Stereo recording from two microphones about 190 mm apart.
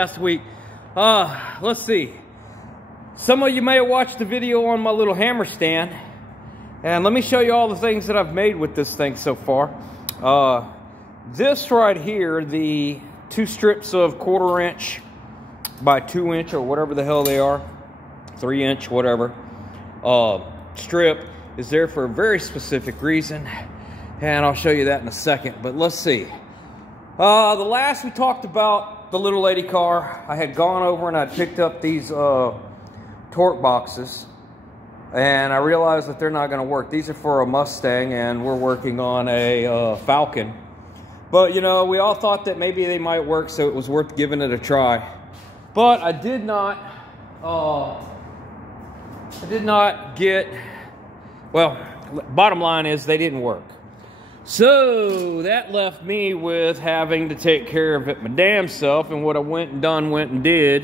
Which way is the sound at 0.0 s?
10° left (ahead or behind).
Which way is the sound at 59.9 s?
5° right (ahead or behind).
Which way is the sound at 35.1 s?
15° left (ahead or behind).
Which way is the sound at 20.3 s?
5° left (ahead or behind).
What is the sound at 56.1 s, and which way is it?
Speech, 10° right (ahead or behind).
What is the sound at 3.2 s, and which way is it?
Speech, 10° left (ahead or behind).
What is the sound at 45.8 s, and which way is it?
Speech, centre (ahead or behind).